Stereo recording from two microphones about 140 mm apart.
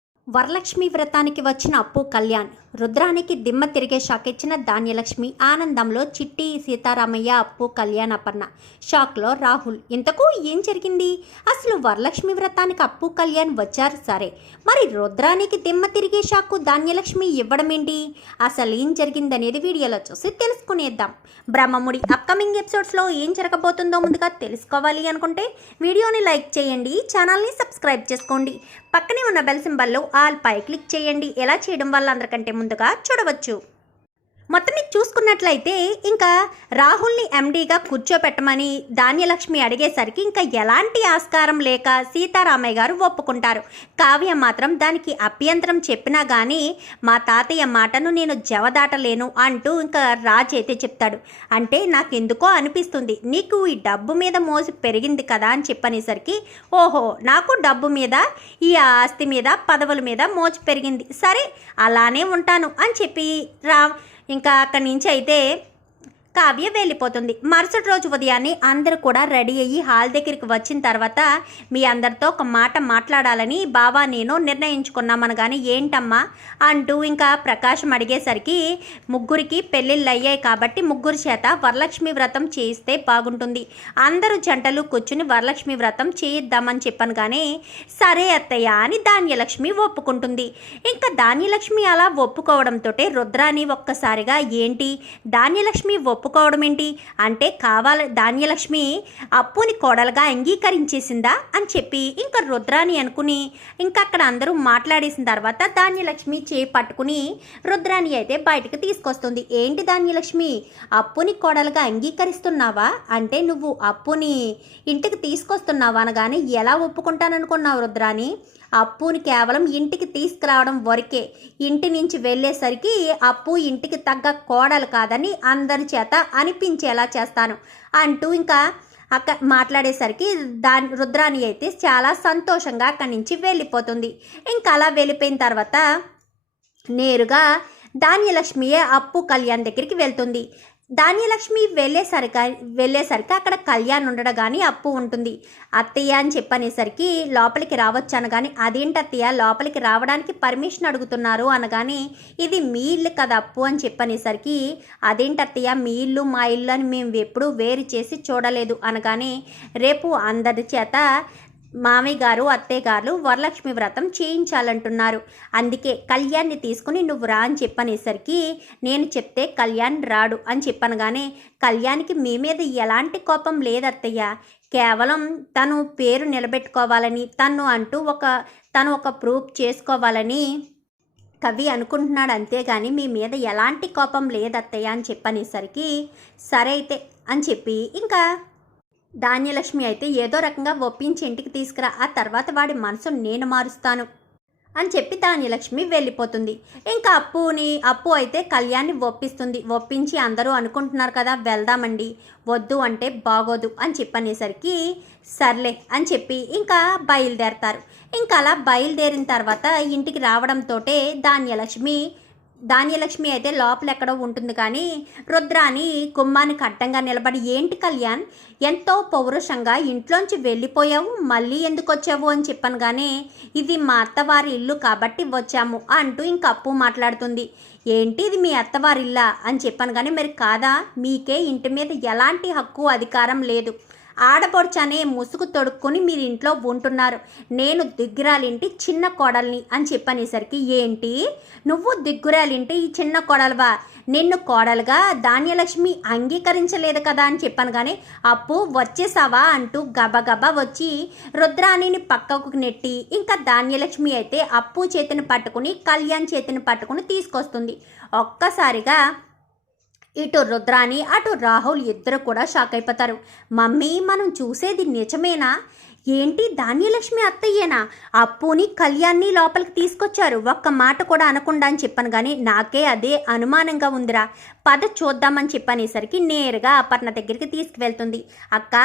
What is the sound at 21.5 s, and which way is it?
A woman's voice, 15° left (ahead or behind).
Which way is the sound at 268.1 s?
20° left (ahead or behind).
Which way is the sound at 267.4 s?
Centre (ahead or behind).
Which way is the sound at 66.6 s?
15° left (ahead or behind).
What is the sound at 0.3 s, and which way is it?
A woman's voice, 35° left (ahead or behind).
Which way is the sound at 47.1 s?
20° left (ahead or behind).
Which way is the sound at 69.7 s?
25° left (ahead or behind).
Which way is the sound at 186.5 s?
20° left (ahead or behind).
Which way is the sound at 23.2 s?
10° left (ahead or behind).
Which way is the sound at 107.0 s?
5° left (ahead or behind).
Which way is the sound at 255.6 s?
20° left (ahead or behind).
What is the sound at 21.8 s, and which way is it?
Speech, 5° left (ahead or behind).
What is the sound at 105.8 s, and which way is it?
A woman's voice, 10° right (ahead or behind).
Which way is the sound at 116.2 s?
25° left (ahead or behind).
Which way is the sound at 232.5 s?
20° left (ahead or behind).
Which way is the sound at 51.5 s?
25° left (ahead or behind).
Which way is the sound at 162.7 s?
15° left (ahead or behind).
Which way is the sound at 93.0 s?
15° left (ahead or behind).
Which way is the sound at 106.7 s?
15° left (ahead or behind).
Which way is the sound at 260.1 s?
25° left (ahead or behind).